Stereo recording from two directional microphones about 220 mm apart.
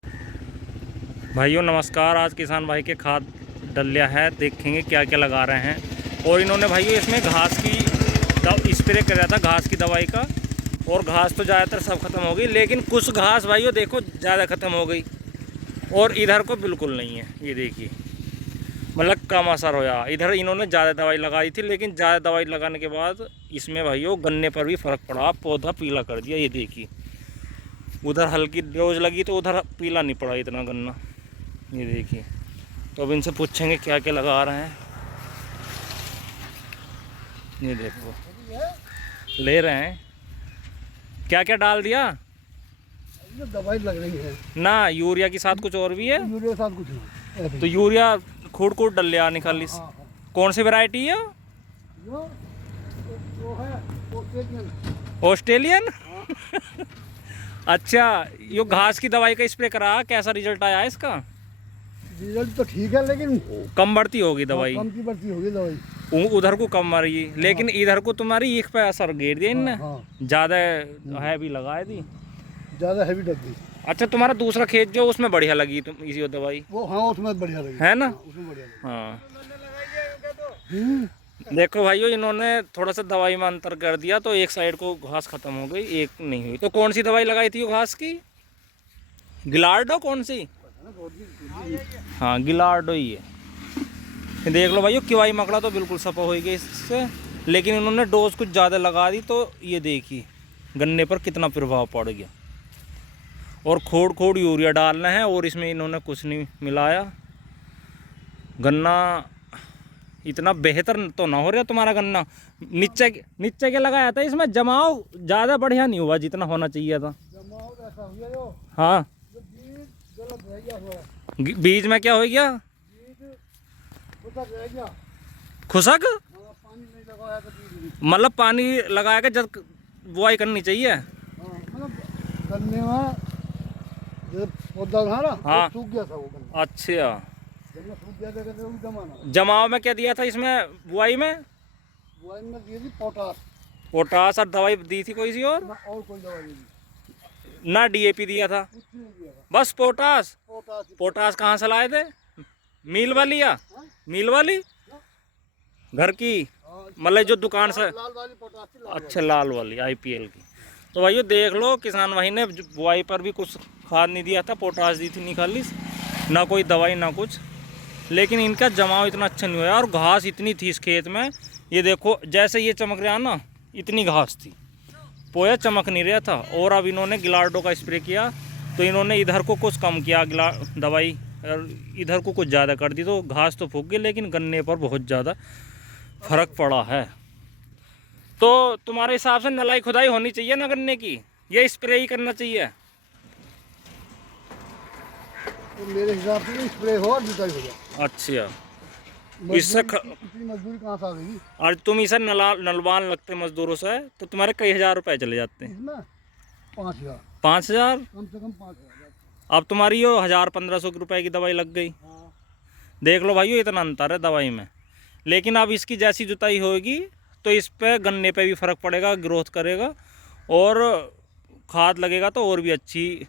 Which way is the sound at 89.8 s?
10° left (ahead or behind).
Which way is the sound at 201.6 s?
15° left (ahead or behind).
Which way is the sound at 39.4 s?
15° left (ahead or behind).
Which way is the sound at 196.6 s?
10° right (ahead or behind).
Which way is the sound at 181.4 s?
20° left (ahead or behind).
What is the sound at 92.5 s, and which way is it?
Speech, centre (ahead or behind).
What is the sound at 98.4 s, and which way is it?
Speech, 10° left (ahead or behind).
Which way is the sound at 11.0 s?
15° left (ahead or behind).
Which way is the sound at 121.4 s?
10° left (ahead or behind).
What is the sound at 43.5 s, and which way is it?
Speech, 5° right (ahead or behind).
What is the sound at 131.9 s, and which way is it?
Vehicle, 40° left (ahead or behind).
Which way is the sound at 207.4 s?
10° left (ahead or behind).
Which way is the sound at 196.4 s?
5° left (ahead or behind).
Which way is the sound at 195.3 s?
10° left (ahead or behind).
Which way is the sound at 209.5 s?
15° left (ahead or behind).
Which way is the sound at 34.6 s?
25° left (ahead or behind).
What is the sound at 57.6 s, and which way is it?
Speech, 10° left (ahead or behind).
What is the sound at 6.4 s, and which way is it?
Speech, 10° left (ahead or behind).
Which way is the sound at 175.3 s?
5° left (ahead or behind).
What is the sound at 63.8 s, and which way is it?
Speech, 10° left (ahead or behind).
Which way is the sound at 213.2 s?
10° left (ahead or behind).